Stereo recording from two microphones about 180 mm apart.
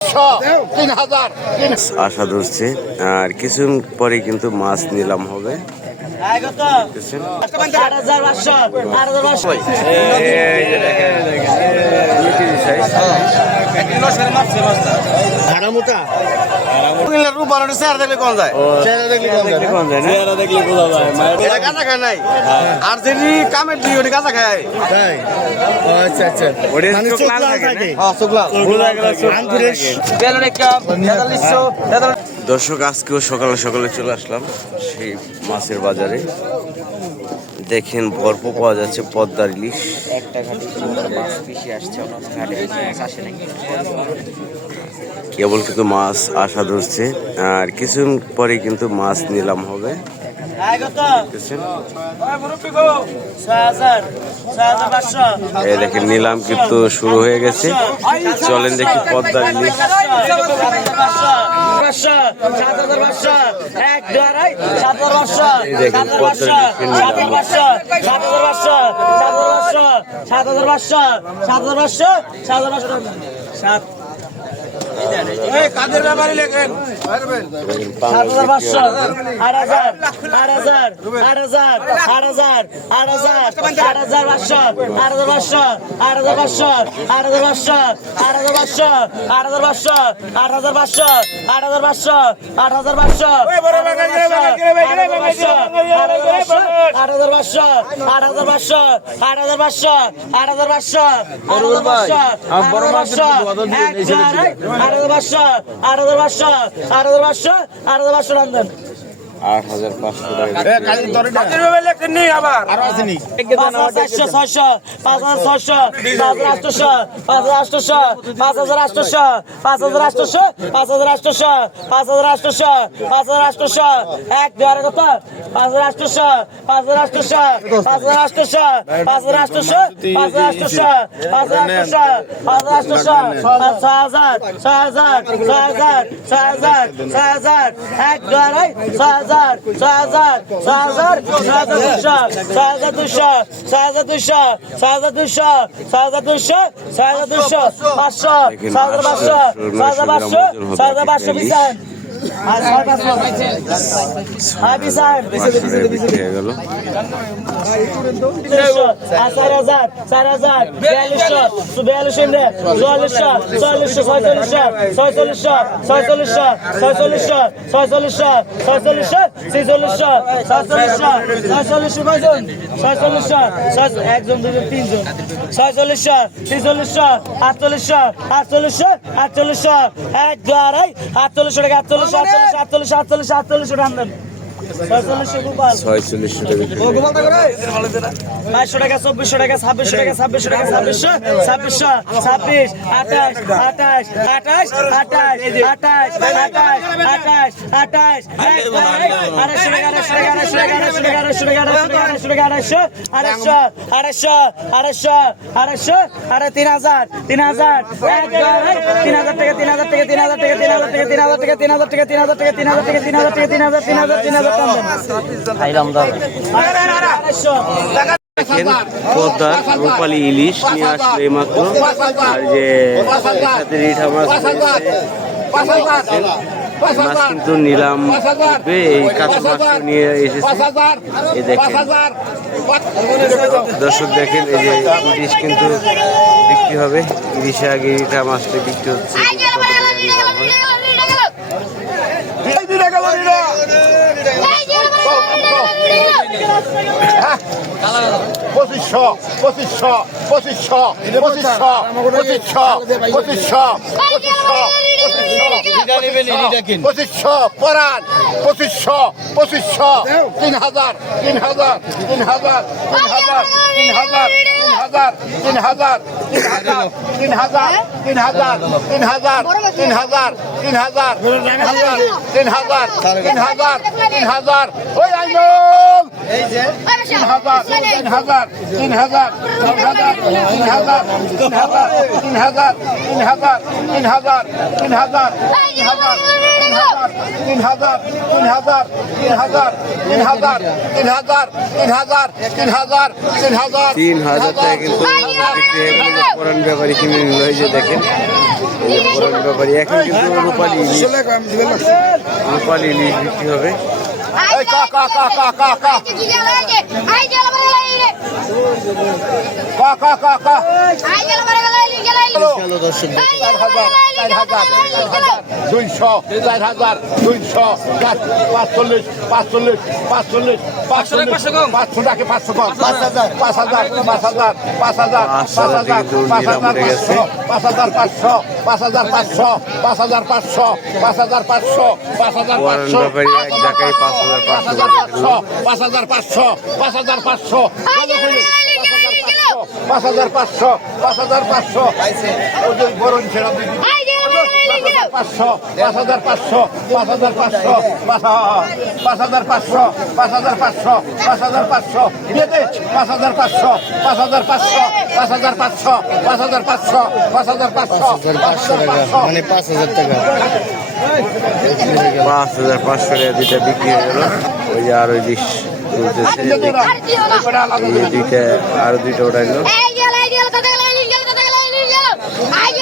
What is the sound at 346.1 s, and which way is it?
Speech, 30° right (ahead or behind).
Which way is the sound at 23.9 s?
5° left (ahead or behind).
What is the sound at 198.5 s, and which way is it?
A man's voice, 45° left (ahead or behind).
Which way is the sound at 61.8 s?
60° left (ahead or behind).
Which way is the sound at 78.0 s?
30° left (ahead or behind).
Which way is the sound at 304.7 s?
10° right (ahead or behind).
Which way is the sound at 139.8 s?
30° left (ahead or behind).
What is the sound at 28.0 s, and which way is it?
Speech, 15° right (ahead or behind).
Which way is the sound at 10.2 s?
5° left (ahead or behind).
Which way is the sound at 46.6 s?
15° left (ahead or behind).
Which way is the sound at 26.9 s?
60° right (ahead or behind).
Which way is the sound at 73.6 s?
55° left (ahead or behind).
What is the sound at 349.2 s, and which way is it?
Speech, 20° right (ahead or behind).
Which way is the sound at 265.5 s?
5° right (ahead or behind).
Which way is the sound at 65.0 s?
30° left (ahead or behind).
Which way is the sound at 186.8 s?
70° left (ahead or behind).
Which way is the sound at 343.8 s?
40° left (ahead or behind).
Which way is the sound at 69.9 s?
40° left (ahead or behind).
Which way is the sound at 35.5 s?
10° left (ahead or behind).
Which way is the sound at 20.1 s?
40° left (ahead or behind).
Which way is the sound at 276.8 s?
75° left (ahead or behind).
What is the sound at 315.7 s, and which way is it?
Speech, 25° right (ahead or behind).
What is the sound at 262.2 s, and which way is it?
A man's voice, 15° right (ahead or behind).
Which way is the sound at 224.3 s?
25° left (ahead or behind).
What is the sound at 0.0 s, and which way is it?
Speech, 15° right (ahead or behind).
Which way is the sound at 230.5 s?
35° left (ahead or behind).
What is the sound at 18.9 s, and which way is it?
Speech, 25° right (ahead or behind).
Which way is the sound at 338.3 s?
60° left (ahead or behind).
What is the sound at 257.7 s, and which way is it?
A man's voice, 10° right (ahead or behind).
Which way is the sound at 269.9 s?
Centre (ahead or behind).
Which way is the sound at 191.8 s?
55° left (ahead or behind).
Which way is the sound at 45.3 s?
5° left (ahead or behind).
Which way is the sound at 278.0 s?
10° right (ahead or behind).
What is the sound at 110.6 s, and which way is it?
A man's voice, 55° left (ahead or behind).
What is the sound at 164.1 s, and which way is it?
Speech, 40° left (ahead or behind).